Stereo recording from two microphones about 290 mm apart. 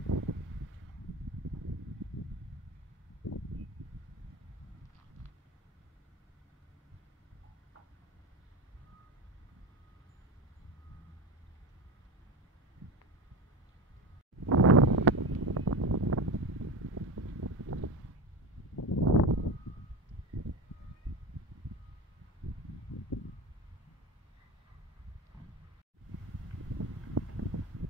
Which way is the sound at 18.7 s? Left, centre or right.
Left.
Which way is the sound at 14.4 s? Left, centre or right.
Right.